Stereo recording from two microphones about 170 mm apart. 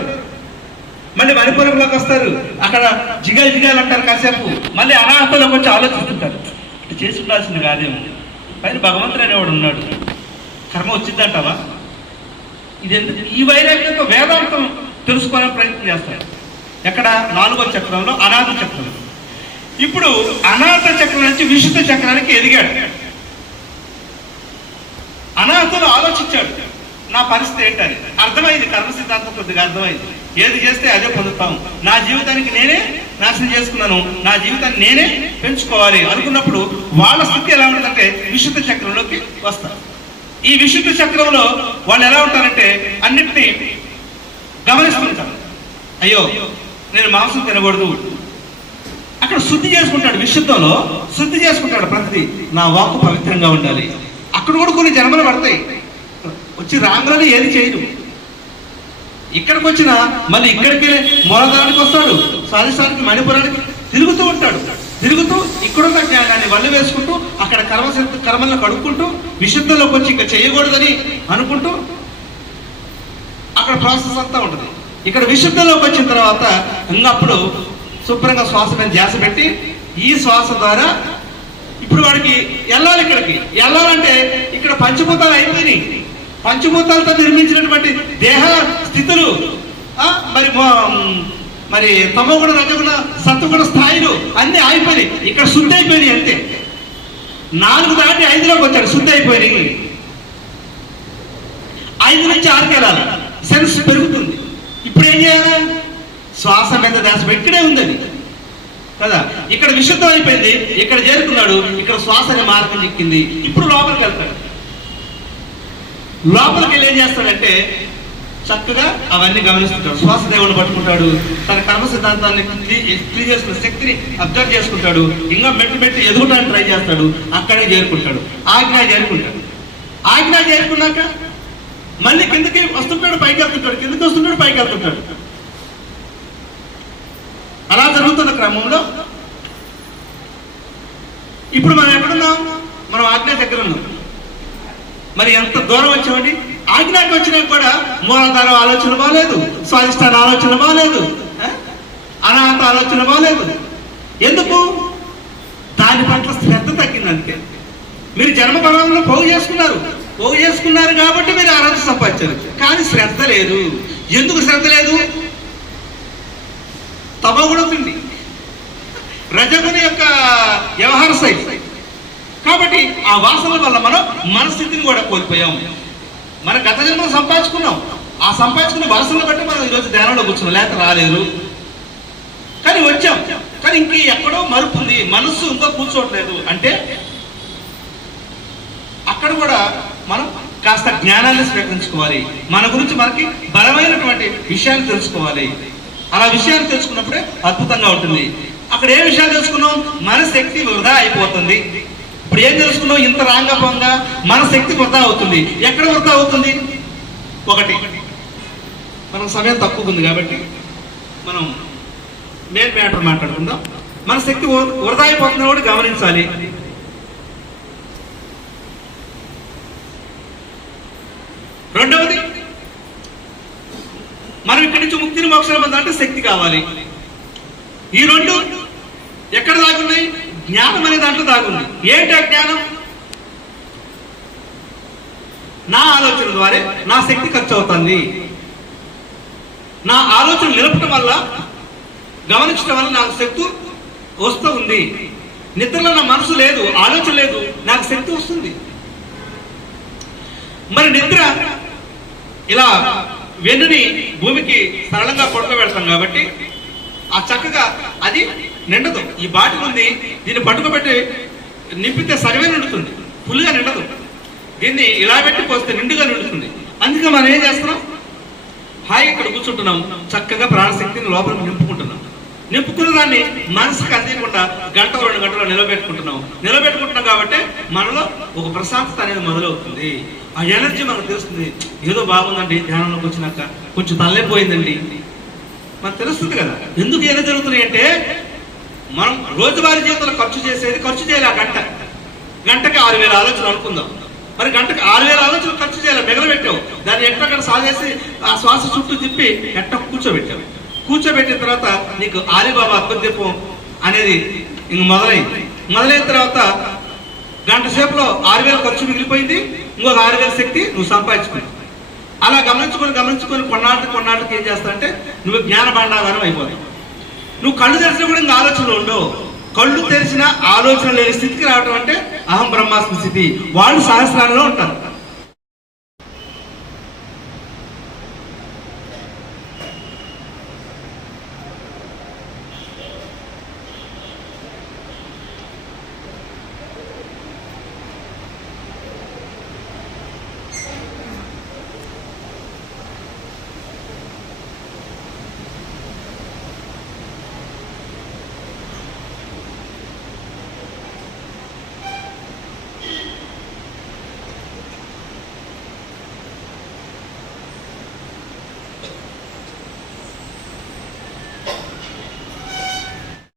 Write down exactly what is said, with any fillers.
మళ్ళీ మణిపురంలోకి వస్తారు, అక్కడ జిగాలు జిగాలు అంటారు కాసేపు, మళ్ళీ అనాహతలోకి వచ్చి ఆలోచిస్తుంటారు. ఇటు చేసి ఉండాల్సింది కాదేమో, పైన భగవంతుడు అనేవాడు ఉన్నాడు, కర్మ వచ్చిందంటావా? ఇది ఎందుకు ఈ వైరాగ్యంతో వేదాంతం తెలుసుకోవాలని ప్రయత్నం చేస్తారు. ఎక్కడ? నాలుగో చక్రంలో, అనాథ చక్రంలో. ఇప్పుడు అనాథ చక్రం నుంచి విశుద్ధ చక్రానికి ఎదిగాడు. అనాథలు ఆలోచించాడు, నా పరిస్థితి ఏంటని. అర్థమైంది, కర్మ సిద్ధాంతం కొద్దిగా అర్థమైంది. ఏది చేస్తే అదే పొందుతాం, నా జీవితానికి నేనే నాశనం చేసుకున్నాను, నా జీవితాన్ని నేనే పెంచుకోవాలి అనుకున్నప్పుడు వాళ్ళ స్థితి ఎలా ఉంటుందంటే విశుద్ధ చక్రంలోకి వస్తారు. ఈ విశుద్ధ చక్రంలో వాళ్ళు ఎలా ఉంటారంటే అన్నిటినీ గమనిస్తుంటారు. అయ్యో నేను మాంసం తినకూడదు, అక్కడ శుద్ధి చేసుకుంటాడు. విశుద్ధంలో శుద్ధి చేసుకుంటాడు ప్రతిదీ. నా వాక్కు పవిత్రంగా ఉండాలి. అక్కడ కూడా కొన్ని జన్మలు పడతాయి, వచ్చి రాంగ్లని ఏది చేయడు. ఇక్కడికి వచ్చినా మళ్ళీ ఇక్కడికి మూలధారానికి వస్తాడు, స్వాధిష్టానికి మణిపురానికి తిరుగుతూ ఉంటాడు. తిరుగుతూ ఇక్కడున్న జ్ఞానాన్ని వల్ల వేసుకుంటూ అక్కడ కర్మ కర్మలను కడుక్కుంటూ విశుద్ధంలోకి వచ్చి ఇంకా చేయకూడదని అనుకుంటూ అక్కడ ప్రాసెస్ అంతా ఉంటుంది. ఇక్కడ విశుద్ధంలోకి వచ్చిన తర్వాత ఇంకప్పుడు శుభ్రంగా శ్వాస మీద ధ్యాస పెట్టి ఈ శ్వాస ద్వారా ఇప్పుడు వాడికి వెళ్ళాలి. ఇక్కడికి వెళ్ళాలంటే ఇక్కడ పంచభూతాలు అయిపోయినాయి. పంచభూతాలతో నిర్మించినటువంటి దేహ స్థితులు, మరి మరి తమోగుణ రజగుణ సత్వగుణ స్థాయిలు అన్నీ అయిపోయినాయి. ఇక్కడ శుద్ధి అయిపోయినాయి అంతే. నాలుగు దాటి ఐదులోకి వచ్చాడు, శుద్ధి అయిపోయినాయి. ఐదు నుంచి ఆరుకి వెళ్ళాలి, సెన్స్ పెరుగుతుంది. ఇప్పుడు ఏం చేయాలి? శ్వాస మీద దాసి ఇక్కడే ఉందని కదా. ఇక్కడ విశుద్ధం అయిపోయింది, ఇక్కడ చేరుకున్నాడు, ఇక్కడ శ్వాసని మార్గం చిక్కింది. ఇప్పుడు లోపలికి వెళ్తాడు. లోపలికి వెళ్ళి ఏం చేస్తాడంటే చక్కగా అవన్నీ గమనిస్తుంటాడు. శ్వాస దేవుని పట్టుకుంటాడు, తన కర్మ సిద్ధాంతాన్ని క్లియర్ చేసుకున్న శక్తిని అబ్జర్వ్ చేసుకుంటాడు. ఇంకా మెట్టు మెట్టు ఎదుగుతానికి ట్రై చేస్తాడు. అక్కడే చేరుకుంటాడు, ఆజ్ఞ చేరుకుంటాడు. ఆజ్ఞ చేరుకున్నాక మళ్ళీ కిందకి వస్తుంటాడు, పైకి వెళ్తుంటాడు, కిందకి వస్తుంటాడు, పైకి వెళ్తుంటాడు. అలా జరుగుతున్న క్రమంలో ఇప్పుడు మనం ఎక్కడున్నాం? మనం ఆజ్ఞ దగ్గర ఉన్నాం. మరి ఎంత దూరం వచ్చామండి? ఆజ్ఞాకి వచ్చినా కూడా మూలాధార ఆలోచన బాగాలేదు, స్వాధిష్టాన ఆలోచన బాగాలేదు, అనాహత ఆలోచన బాగాలేదు. ఎందుకు? దాని పట్ల శ్రద్ధ తగ్గింది అంతే. మీరు జన్మ బలాలను పోగు చేసుకున్నారు, పోగు చేసుకున్నారు కాబట్టి మీరు ఆరాధన సంపాదించారు, కానీ శ్రద్ధ లేదు. ఎందుకు శ్రద్ధ లేదు? తమోగుణం ఉంది, రజగుణ యొక్క వ్యవహార శైలి. కాబట్టి ఆ వాసన వల్ల మనం మన స్థితిని కూడా కోల్పోయాం. మన గత జన్మను సంపాదించుకున్నాం, ఆ సంపాదించుకున్న వాసనలు బట్టి మనం ఈరోజు ధ్యానంలో కూర్చున్నాం, లేక రాలేదు. కానీ వచ్చాం, కానీ ఇంక ఎక్కడో మరుపు ఉంది, మనసు ఇంకా కూర్చోట్లేదు అంటే అక్కడ కూడా మనం కాస్త జ్ఞానాన్ని స్వీకరించుకోవాలి. మన గురించి మనకి బలమైనటువంటి విషయాన్ని తెలుసుకోవాలి. అలా విషయాన్ని తెలుసుకున్నప్పుడే అద్భుతంగా ఉంటుంది. అక్కడ ఏ విషయాలు తెలుసుకున్నాం? మన శక్తి వృధా అయిపోతుంది. ఇప్పుడు ఏం తెలుసుకున్నాం? ఇంత రాంగపంగా మన శక్తి వృధా అవుతుంది. ఎక్కడ వృధా అవుతుంది? ఒకటి, మనం సమయం తక్కువ ఉంది కాబట్టి మనం మెయిన్ మ్యాటర్ మాట్లాడుకుందాం. మన శక్తి వృధా అయిపోతుంది కూడా గమనించాలి. రెండవది, మనం ఇక్కడి నుంచి ముక్తిని మోక్షాలు పొందాలంటే శక్తి కావాలి. ఈ రెండు ఎక్కడ దాగున్నాయి? జ్ఞానం అనే దాంట్లో దాగుంది. ఏంటి ఆ జ్ఞానం? నా ఆలోచన ద్వారా నా శక్తి ఖర్చు అవుతుంది. నా ఆలోచన నిలపటం వల్ల, గమనించడం వల్ల నాకు శక్తి వస్తూ ఉంది. నిద్రలో నా మనసు లేదు, ఆలోచన లేదు, నాకు శక్తి వస్తుంది. మరి నిద్ర ఇలా వెన్నుని భూమికి సరళంగా పడుకోబెడతాం కాబట్టి ఆ చక్కగా అది నిండదు. ఈ బాటిల్ ఉంది, దీన్ని పట్టుకోబెట్టి నింపితే సగమే నిండుతుంది, ఫుల్గా నిండదు. దీన్ని ఇలా పెట్టి పోస్తే నిండుగా నిండుతుంది. అందుకే మనం ఏం చేస్తున్నాం? హాయి ఇక్కడ కూర్చుంటున్నాం, చక్కగా ప్రాణశక్తిని లోపలికి నింపుకుంటున్నాం. నింపుకున్న దాన్ని మనసుకు అందించకుండా గంట రెండు గంటలు నిలబెట్టుకుంటున్నాం. నిలబెట్టుకుంటున్నాం కాబట్టి మనలో ఒక ప్రశాంతత అనేది మొదలవుతుంది. ఆ ఎనర్జీ మనకు తెలుస్తుంది. ఏదో బాగుందండి, ధ్యానంలోకి వచ్చినాక కొంచెం తల్లిపోయిందండి, మనకు తెలుస్తుంది కదా. ఎందుకు ఏదో జరుగుతున్నాయి అంటే మనం రోజువారీ జీవితంలో ఖర్చు చేసేది ఖర్చు చేయాలి. ఆ గంట గంటకి ఆరు వేల ఆలోచనలు అనుకుందాం. మరి గంటకి ఆరు వేల ఆలోచనలు ఖర్చు చేయాలి, మిగలబెట్టావు. దాన్ని ఎట్టక్కడ సాగేసి ఆ శ్వాస చుట్టూ తిప్పి ఎట్ట కూర్చోబెట్టావు. కూర్చోబెట్టిన తర్వాత నీకు ఆలిబాబా అద్భుతం అనేది ఇంక మొదలైంది. మొదలైన తర్వాత గంట సేపులో ఆరు వేల ఖర్చు మిగిలిపోయింది, ఇంకొక ఆరు వేల శక్తి నువ్వు సంపాదించుకున్నావు. అలా గమనించుకొని గమనించుకొని కొన్నాళ్ళకి కొన్నాళ్ళకి ఏం చేస్తావంటే నువ్వు జ్ఞాన భాండాగారం అయిపోతావు. నువ్వు కళ్ళు తెరిచినా కూడా ఇంకా ఆలోచనలు ఉండవు. కళ్ళు తెరిచిన ఆలోచన లేని స్థితికి రావడం అంటే అహం బ్రహ్మాస్మి స్థితి. వాళ్ళు సహస్రాలలో ఉంటారు.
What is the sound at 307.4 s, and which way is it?
A man's voice, 15° left (ahead or behind).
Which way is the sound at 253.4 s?
5° left (ahead or behind).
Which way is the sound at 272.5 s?
10° left (ahead or behind).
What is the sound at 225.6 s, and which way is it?
A man's voice, 15° left (ahead or behind).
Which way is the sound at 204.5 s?
15° left (ahead or behind).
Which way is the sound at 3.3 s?
20° left (ahead or behind).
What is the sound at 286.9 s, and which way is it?
A man's voice, 10° left (ahead or behind).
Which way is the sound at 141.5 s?
20° left (ahead or behind).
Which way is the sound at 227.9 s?
10° left (ahead or behind).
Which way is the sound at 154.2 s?
15° left (ahead or behind).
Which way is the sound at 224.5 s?
10° left (ahead or behind).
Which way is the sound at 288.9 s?
15° left (ahead or behind).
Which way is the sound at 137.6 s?
15° left (ahead or behind).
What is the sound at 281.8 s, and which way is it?
A man's voice, 10° left (ahead or behind).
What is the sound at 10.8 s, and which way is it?
A man's voice, 15° left (ahead or behind).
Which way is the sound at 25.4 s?
10° left (ahead or behind).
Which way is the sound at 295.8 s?
15° left (ahead or behind).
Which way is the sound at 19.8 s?
10° left (ahead or behind).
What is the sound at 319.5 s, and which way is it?
A man's voice, 15° left (ahead or behind).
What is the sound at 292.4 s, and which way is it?
A man's voice, 10° left (ahead or behind).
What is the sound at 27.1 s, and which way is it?
A man's voice, 15° left (ahead or behind).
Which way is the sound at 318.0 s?
15° left (ahead or behind).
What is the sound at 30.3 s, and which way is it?
A man's voice, 15° left (ahead or behind).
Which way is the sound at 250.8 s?
10° left (ahead or behind).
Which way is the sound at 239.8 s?
10° left (ahead or behind).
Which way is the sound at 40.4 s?
10° left (ahead or behind).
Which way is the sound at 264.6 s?
5° left (ahead or behind).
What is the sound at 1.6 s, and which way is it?
A man's voice, 60° left (ahead or behind).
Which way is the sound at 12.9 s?
20° left (ahead or behind).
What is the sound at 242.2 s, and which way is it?
A man's voice, 10° left (ahead or behind).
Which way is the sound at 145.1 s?
15° left (ahead or behind).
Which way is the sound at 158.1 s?
15° left (ahead or behind).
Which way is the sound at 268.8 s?
10° left (ahead or behind).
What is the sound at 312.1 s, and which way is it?
A man's voice, 10° left (ahead or behind).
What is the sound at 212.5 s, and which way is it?
A man's voice, 10° left (ahead or behind).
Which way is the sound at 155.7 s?
15° left (ahead or behind).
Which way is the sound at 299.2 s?
15° left (ahead or behind).